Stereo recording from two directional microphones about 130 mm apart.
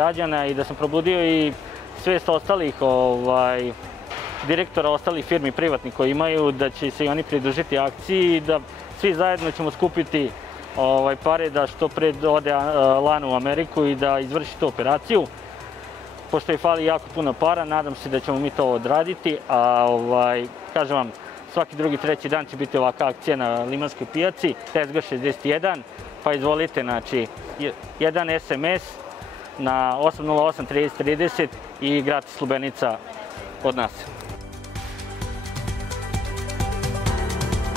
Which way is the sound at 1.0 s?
40° right (ahead or behind).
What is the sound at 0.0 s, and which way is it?
Speech, 30° right (ahead or behind).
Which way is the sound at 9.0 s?
30° right (ahead or behind).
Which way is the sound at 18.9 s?
30° right (ahead or behind).